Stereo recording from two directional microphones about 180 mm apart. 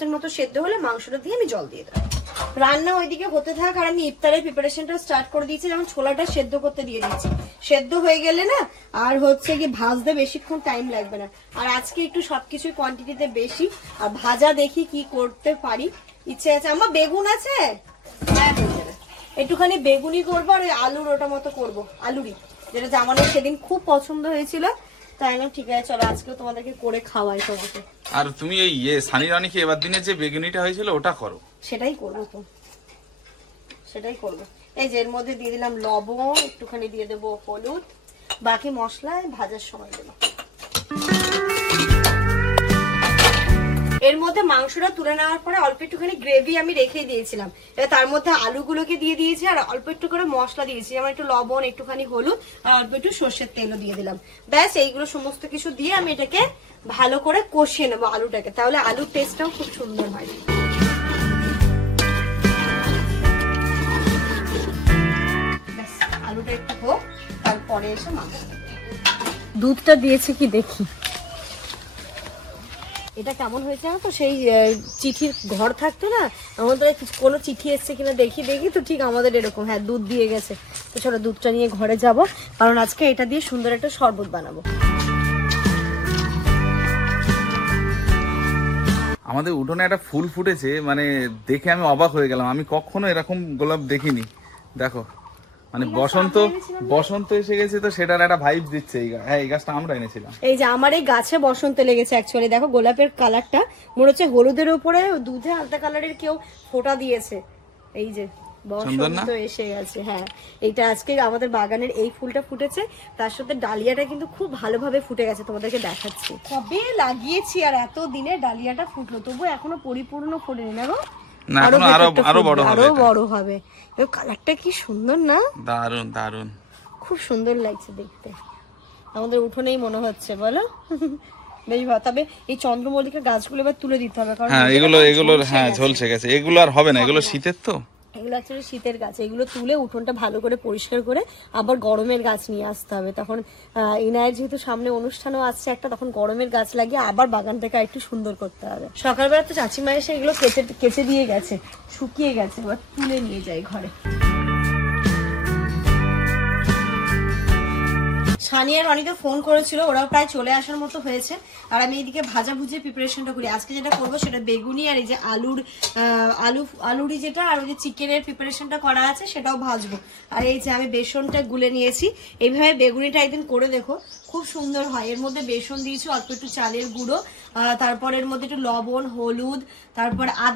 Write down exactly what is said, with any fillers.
মতো সেদ্ধ হলে মাংসটা দিয়ে আমি জল দিয়ে দেবো। রান্না ওইদিকে হতে থাক আর আমি ইফতারের প্রিপারেশনটা স্টার্ট করে দিয়েছি। যেমন ছোলাটা সেদ্ধ করতে দিয়ে দিচ্ছি, সেদ্ধ হয়ে গেলে না আর হচ্ছে কি ভাজতে বেশিক্ষণ টাইম লাগবে না। আর আজকে একটু সবকিছুই কোয়ান্টিটিতে বেশি, আর ভাজা দেখি কি করতে পারি, ইচ্ছে আছে। আমার বেগুন আছে, হ্যাঁ হয়ে যাবে। একটুখানি বেগুনি করবো আর ওই আলুর ওটা মতো করবো, আলুরি, যেটা জামানের সেদিন খুব পছন্দ হয়েছিল। তাই না, ঠিক আছে চলো আজকেও তোমাদেরকে করে খাওয়াই সবাইকে। আর তুমি এই ইয়ে সানি রানীকে এবার দিনে যে বেগুনিটা হয়েছিল ওটা করো। সেটাই করবো তো, সেটাই করবো। এই যে এর মধ্যে দিয়ে দিলাম লবণ, একটুখানি দিয়ে দেবো হলুদ, বাকি মশলা ভাজার সময় দেবো। এর মধ্যে মাংসটা তুলে নেওয়ার পরে অল্প একটুখানি গ্রেভি আমি রেখে দিয়েছিলাম, এবার তার মধ্যে আলুগুলোকে দিয়ে দিয়েছি আর অল্প একটু করে মশলা দিয়েছি, যেমন একটু লবণ, একটুখানি হলুদ আর অল্প একটু সর্ষের তেলও দিয়ে দিলাম। ব্যাস এইগুলো সমস্ত কিছু দিয়ে আমি এটাকে ভালো করে কষিয়ে নেবো আলুটাকে, তাহলে আলুর টেস্টটাও খুব সুন্দর হয়। ব্যাস আলুটা একটু হোক, তারপরে এসে মাংস। দুধটা দিয়েছে কি দেখি, এটা কেমন হয়েছে তো সেই চিঠির ঘর থাকতো না, আমাদের কোনো চিঠি এসছে কিনা দেখি দেখি তো ঠিক আমাদের এরকম, হ্যাঁ দুধ দিয়ে গেছে। তো চলো দুধটা নিয়ে ঘরে যাব, কারণ আজকে এটা দিয়ে সুন্দর একটা শরবত বানাবো। আমাদের উঠোনে একটা ফুল ফুটেছে, মানে দেখে আমি অবাক হয়ে গেলাম, আমি কখনো এরকম গোলাপ দেখিনি। দেখো মানে বসন্ত বসন্ত এসে গেছে, তো সেটার একটা ভাইব দিচ্ছে। হ্যাঁ এই গাছটা আমরা এনেছিলাম। এই যে আমার এই গাছে বসন্ত লেগেছে অ্যাকচুয়ালি। দেখো গোলাপের কালারটা মনে হচ্ছে হলুদের উপরে দুধে আলতা কালারের কেউ ফোঁটা দিয়েছে। এই যে বসন্ত এসে গেছে। হ্যাঁ এইটা আজকে আমাদের বাগানের এই ফুলটা ফুটেছে, তার সাথে ডালিয়াটা কিন্তু খুব ভালোভাবে ফুটে গেছে, তোমাদেরকে দেখাচ্ছি। কবে লাগিয়েছি আর এত দিনে ডালিয়াটা ফুটলো, তবু এখনো পরিপূর্ণ ফোটেনি না গো, আরো আরো বড় হবে, আরো বড় হবে। এই কালারটা কি সুন্দর না, দারুন দারুন, খুব সুন্দর লাগছে দেখতে। আমাদের উঠোনেই মনে হচ্ছে বলো, বেশ ভালো। তবে এই চন্দ্রমল্লিকা গাছগুলো এবার তুলে দিতে হবে, কারণ হ্যাঁ এগুলো এগুলো হ্যাঁ ঝলসে গেছে, এগুলো আর হবে না, এগুলো শীতের তো, এগুলো অ্যাকচুয়ালি শীতের গাছ। এগুলো তুলে উঠোনটা ভালো করে পরিষ্কার করে আবার গরমের গাছ নিয়ে আসতে হবে। তখন ইনায়ের যেহেতু সামনে অনুষ্ঠানও আসছে একটা, তখন গরমের গাছ লাগিয়ে আবার বাগানটাকে একটু সুন্দর করতে হবে। সকালবেলা তো চাচিমা এসে এগুলো কেচে কেচে দিয়ে গেছে, শুকিয়ে গেছে, এবার তুলে নিয়ে যাই ঘরে। সানিয়া রনিকে ফোন করেছিল, ওরাও প্রায় চলে আসার মতো হয়েছে। আর আমি এইদিকে ভাজা ভুজিয়ে প্রিপারেশনটা করি। আজকে যেটা করবো সেটা বেগুনি আর এই যে আলুর আলু আলুরি যেটা আর ওই যে চিকেনের প্রিপারেশনটা করা আছে সেটাও ভাজবো। আর এই যে আমি বেসনটা গুলে নিয়েছি, এইভাবে বেগুনিটা একদিন করে দেখো, খুব সুন্দর হয়। এর মধ্যে বেসন দিয়েছি, অল্প একটু চালের গুঁড়ো, তারপর এর মধ্যে একটু লবণ, হলুদ, তারপর আদা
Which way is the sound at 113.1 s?
10° left (ahead or behind).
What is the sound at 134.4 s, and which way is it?
Speech, centre (ahead or behind).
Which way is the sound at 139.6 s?
35° left (ahead or behind).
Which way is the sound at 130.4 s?
20° left (ahead or behind).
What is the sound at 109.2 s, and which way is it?
Speech, 20° left (ahead or behind).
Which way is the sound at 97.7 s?
10° left (ahead or behind).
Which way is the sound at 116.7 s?
30° left (ahead or behind).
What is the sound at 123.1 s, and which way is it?
A woman's voice, 50° left (ahead or behind).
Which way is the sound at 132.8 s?
30° left (ahead or behind).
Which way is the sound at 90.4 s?
15° left (ahead or behind).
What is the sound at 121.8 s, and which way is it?
Speech, 5° left (ahead or behind).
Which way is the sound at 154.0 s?
Centre (ahead or behind).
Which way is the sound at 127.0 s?
65° left (ahead or behind).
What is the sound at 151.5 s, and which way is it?
Speech, 50° left (ahead or behind).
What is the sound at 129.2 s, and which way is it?
A woman's voice, 30° left (ahead or behind).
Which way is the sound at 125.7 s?
Centre (ahead or behind).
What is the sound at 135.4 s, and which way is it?
A man's voice, centre (ahead or behind).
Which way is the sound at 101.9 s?
30° right (ahead or behind).